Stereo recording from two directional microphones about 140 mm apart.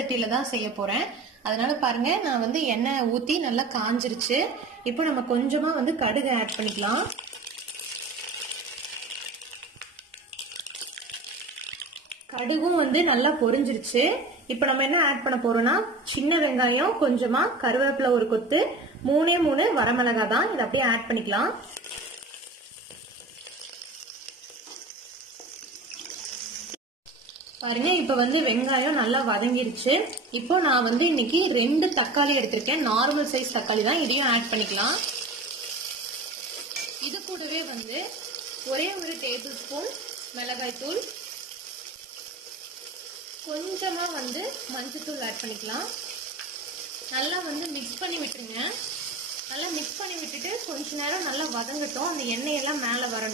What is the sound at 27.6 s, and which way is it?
A woman's voice, 40° right (ahead or behind).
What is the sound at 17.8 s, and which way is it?
A woman's voice, 30° right (ahead or behind).